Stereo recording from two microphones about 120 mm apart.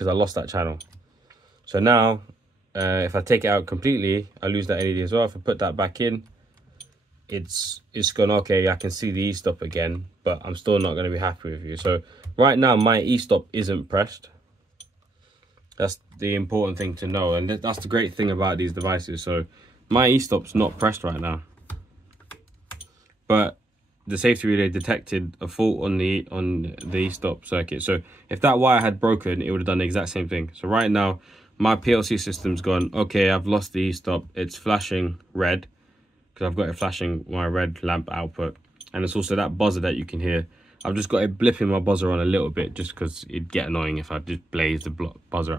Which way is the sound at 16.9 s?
30° right (ahead or behind).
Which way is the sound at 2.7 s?
30° right (ahead or behind).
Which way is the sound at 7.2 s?
35° right (ahead or behind).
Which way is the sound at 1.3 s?
35° right (ahead or behind).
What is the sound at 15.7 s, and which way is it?
Speech, 30° right (ahead or behind).